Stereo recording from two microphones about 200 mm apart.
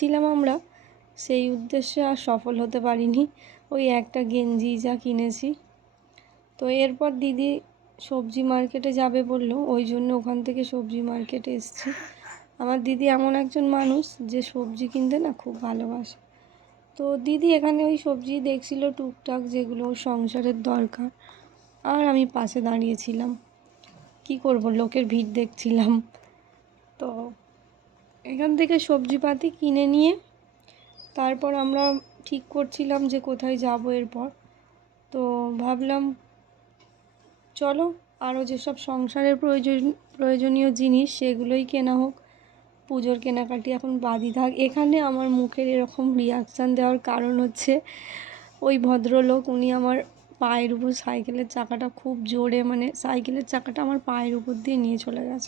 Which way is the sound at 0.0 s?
35° right (ahead or behind).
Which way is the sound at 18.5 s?
25° right (ahead or behind).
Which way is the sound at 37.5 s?
25° right (ahead or behind).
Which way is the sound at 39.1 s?
45° right (ahead or behind).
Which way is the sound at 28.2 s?
50° right (ahead or behind).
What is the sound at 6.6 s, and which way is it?
A woman's voice, 30° right (ahead or behind).